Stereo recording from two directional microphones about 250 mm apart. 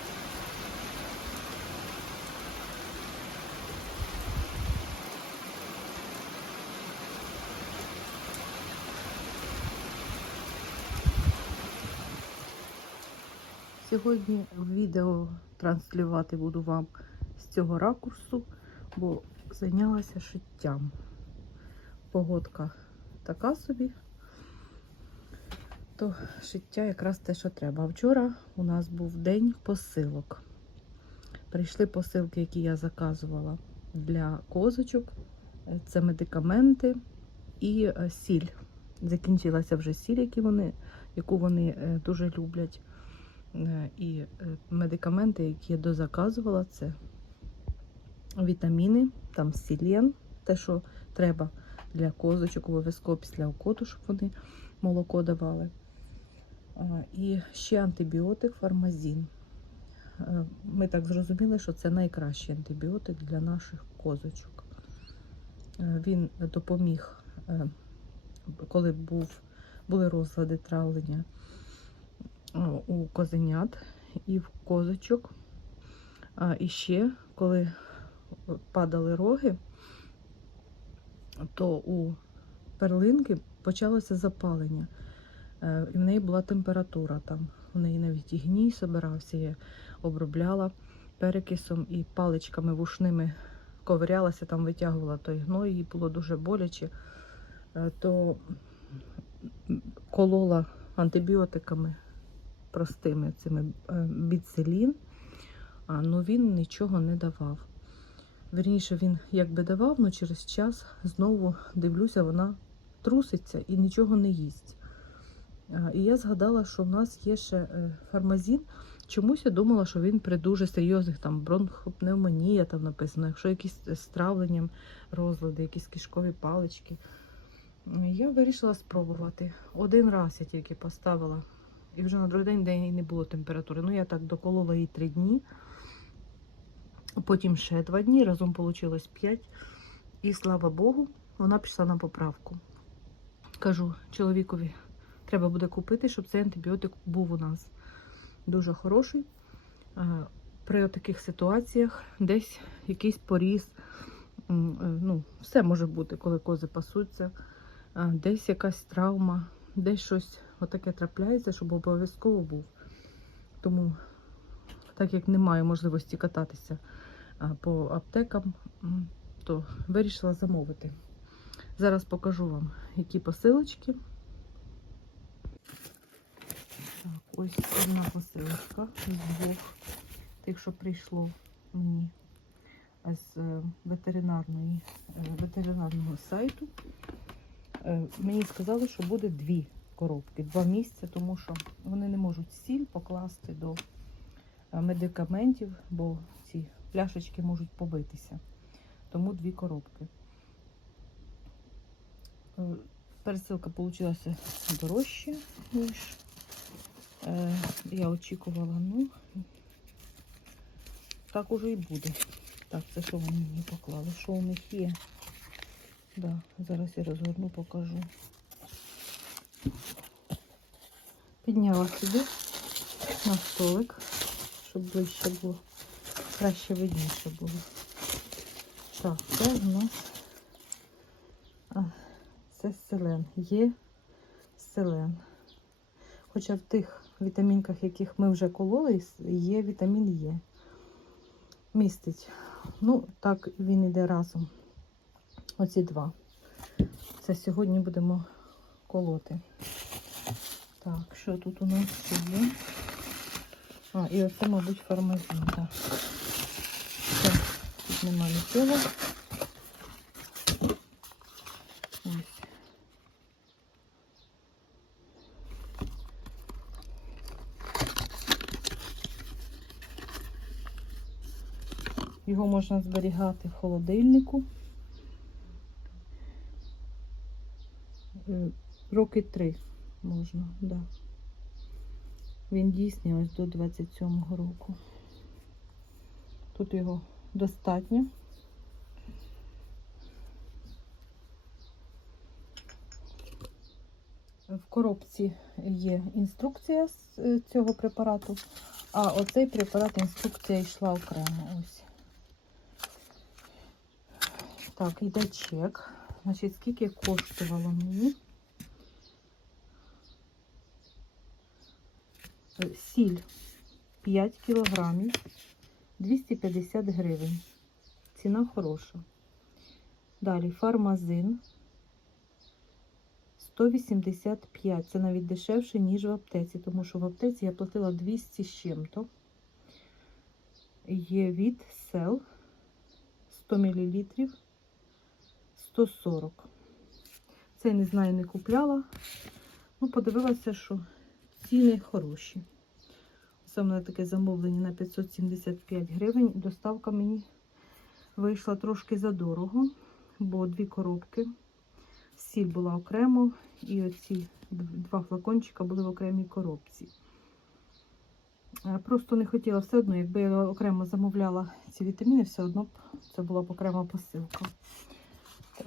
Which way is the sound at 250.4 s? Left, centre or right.
Centre.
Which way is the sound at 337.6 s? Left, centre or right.
Centre.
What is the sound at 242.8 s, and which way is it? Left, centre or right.
Speech, left.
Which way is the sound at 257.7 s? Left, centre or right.
Centre.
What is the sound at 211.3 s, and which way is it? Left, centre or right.
Speech, centre.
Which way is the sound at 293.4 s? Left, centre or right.
Right.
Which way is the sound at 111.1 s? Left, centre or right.
Left.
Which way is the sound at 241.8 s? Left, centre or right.
Centre.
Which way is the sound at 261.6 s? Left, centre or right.
Centre.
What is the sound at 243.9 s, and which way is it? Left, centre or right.
Speech, left.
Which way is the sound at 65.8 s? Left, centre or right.
Left.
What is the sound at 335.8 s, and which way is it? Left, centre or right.
Speech, centre.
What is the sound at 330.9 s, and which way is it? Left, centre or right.
Speech, centre.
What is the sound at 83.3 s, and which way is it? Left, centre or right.
Speech, left.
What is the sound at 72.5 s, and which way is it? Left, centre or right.
Speech, left.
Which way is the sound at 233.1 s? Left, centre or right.
Centre.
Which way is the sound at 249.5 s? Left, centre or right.
Right.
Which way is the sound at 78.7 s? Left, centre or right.
Left.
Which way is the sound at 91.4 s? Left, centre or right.
Centre.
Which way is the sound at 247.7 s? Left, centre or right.
Left.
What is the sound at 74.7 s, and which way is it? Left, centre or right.
Speech, left.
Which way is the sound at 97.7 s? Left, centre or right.
Left.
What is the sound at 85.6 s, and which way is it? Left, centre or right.
Speech, left.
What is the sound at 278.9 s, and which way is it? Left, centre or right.
Speech, centre.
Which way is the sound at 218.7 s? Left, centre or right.
Centre.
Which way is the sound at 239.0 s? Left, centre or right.
Centre.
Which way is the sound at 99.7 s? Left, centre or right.
Centre.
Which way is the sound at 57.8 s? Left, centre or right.
Left.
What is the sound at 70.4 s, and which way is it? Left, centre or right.
Speech, left.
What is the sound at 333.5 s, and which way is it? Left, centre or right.
Speech, centre.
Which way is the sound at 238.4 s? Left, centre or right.
Left.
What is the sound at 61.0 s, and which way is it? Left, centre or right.
Speech, left.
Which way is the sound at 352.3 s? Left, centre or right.
Centre.